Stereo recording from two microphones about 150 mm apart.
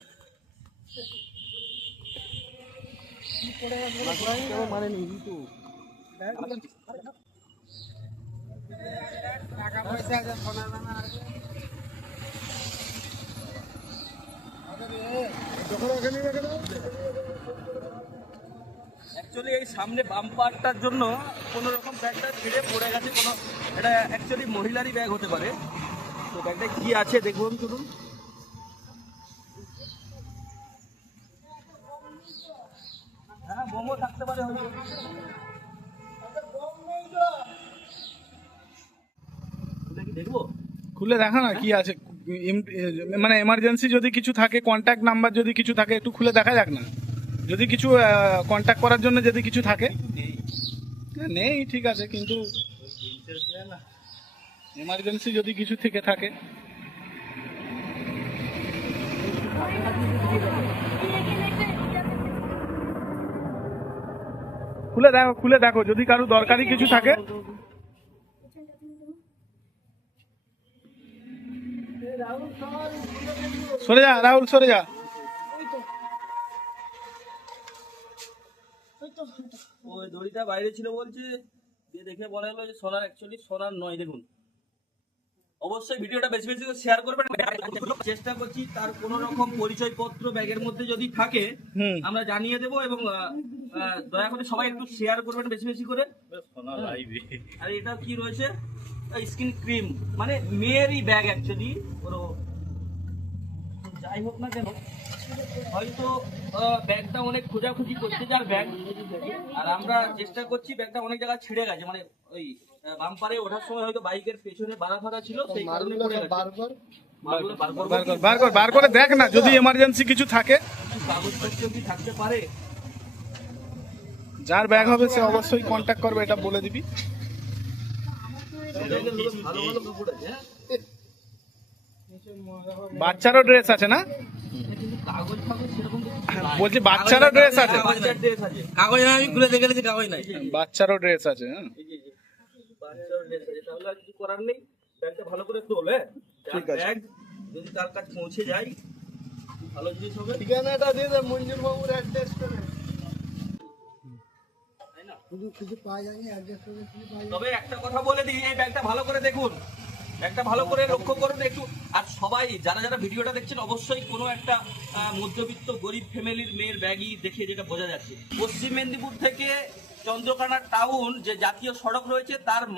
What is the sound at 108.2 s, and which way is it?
A man's voice, 35° left (ahead or behind).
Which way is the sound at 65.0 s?
15° left (ahead or behind).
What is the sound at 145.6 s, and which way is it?
A man's voice, 45° left (ahead or behind).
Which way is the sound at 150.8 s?
15° left (ahead or behind).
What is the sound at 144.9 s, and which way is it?
Speech, 45° left (ahead or behind).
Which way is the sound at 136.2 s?
5° left (ahead or behind).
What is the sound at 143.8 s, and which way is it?
A man's voice, 35° left (ahead or behind).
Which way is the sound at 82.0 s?
25° left (ahead or behind).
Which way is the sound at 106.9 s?
35° left (ahead or behind).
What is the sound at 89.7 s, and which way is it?
A man's voice, 20° left (ahead or behind).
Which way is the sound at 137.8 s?
20° left (ahead or behind).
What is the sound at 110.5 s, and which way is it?
Speech, 25° left (ahead or behind).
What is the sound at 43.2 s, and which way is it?
Speech, 5° left (ahead or behind).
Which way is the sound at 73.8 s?
5° left (ahead or behind).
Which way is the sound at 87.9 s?
25° left (ahead or behind).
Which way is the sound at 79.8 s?
25° left (ahead or behind).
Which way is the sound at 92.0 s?
25° left (ahead or behind).